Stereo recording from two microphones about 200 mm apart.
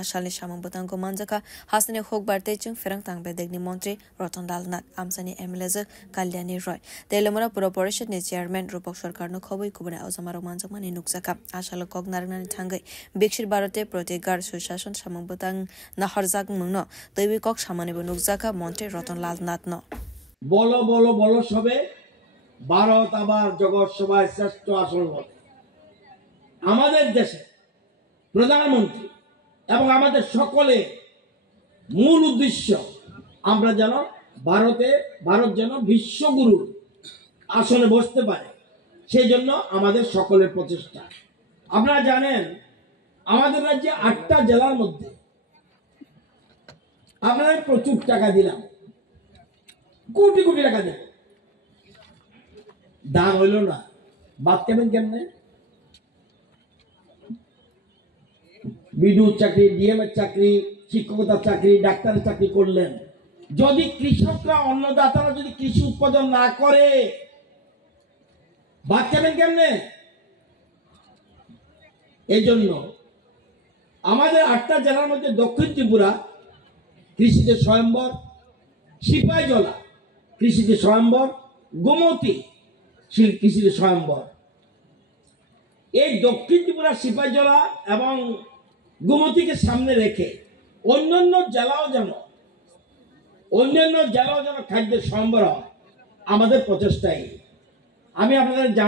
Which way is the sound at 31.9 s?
60° right (ahead or behind).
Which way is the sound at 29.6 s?
55° right (ahead or behind).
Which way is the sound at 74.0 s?
55° right (ahead or behind).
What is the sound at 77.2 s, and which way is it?
Speech, 60° right (ahead or behind).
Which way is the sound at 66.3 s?
60° right (ahead or behind).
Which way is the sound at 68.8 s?
55° right (ahead or behind).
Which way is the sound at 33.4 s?
55° right (ahead or behind).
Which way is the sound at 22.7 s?
55° right (ahead or behind).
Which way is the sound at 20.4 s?
55° right (ahead or behind).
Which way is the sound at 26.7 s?
55° right (ahead or behind).